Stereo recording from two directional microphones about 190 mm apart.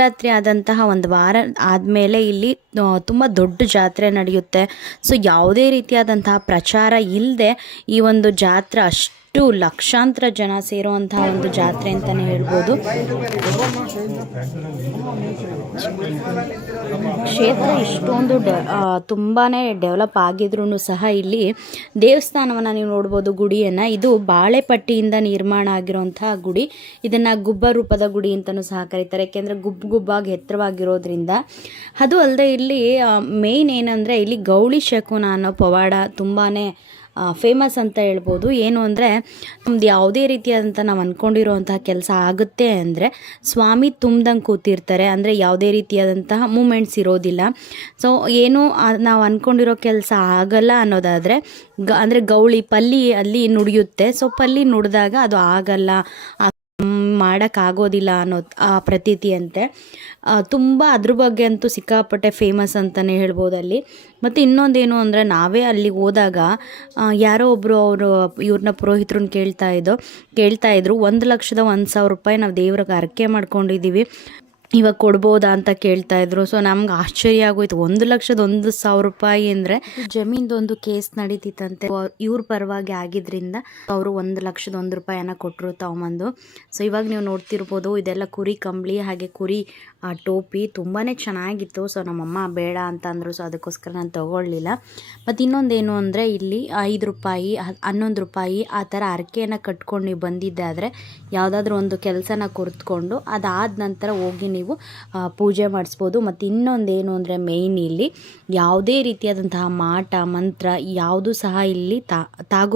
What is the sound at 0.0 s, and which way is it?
A woman's voice, 65° right (ahead or behind).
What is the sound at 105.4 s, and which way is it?
A woman's voice, 20° right (ahead or behind).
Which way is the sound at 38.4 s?
65° right (ahead or behind).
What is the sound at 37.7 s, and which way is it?
A woman's voice, 45° right (ahead or behind).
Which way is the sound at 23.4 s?
45° right (ahead or behind).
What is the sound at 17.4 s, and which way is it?
Speech, 30° right (ahead or behind).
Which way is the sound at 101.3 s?
10° right (ahead or behind).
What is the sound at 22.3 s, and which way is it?
Speech, 30° right (ahead or behind).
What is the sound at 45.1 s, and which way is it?
A woman's voice, 65° right (ahead or behind).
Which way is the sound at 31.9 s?
55° right (ahead or behind).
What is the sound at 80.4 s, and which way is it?
Speech, 25° left (ahead or behind).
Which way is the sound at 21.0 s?
55° right (ahead or behind).